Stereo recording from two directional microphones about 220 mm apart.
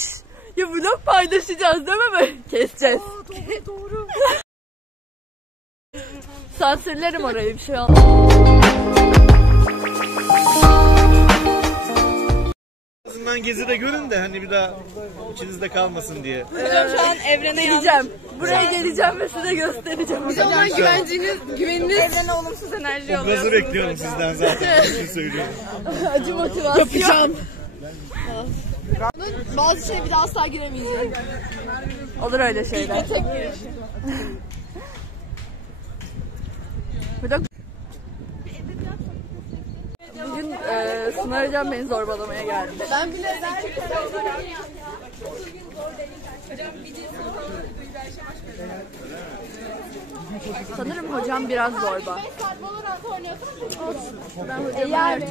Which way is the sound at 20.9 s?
45° left (ahead or behind).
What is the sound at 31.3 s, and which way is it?
Speech, 55° left (ahead or behind).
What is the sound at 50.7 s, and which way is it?
Speech, centre (ahead or behind).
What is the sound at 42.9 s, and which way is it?
Speech, 20° right (ahead or behind).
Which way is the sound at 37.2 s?
10° right (ahead or behind).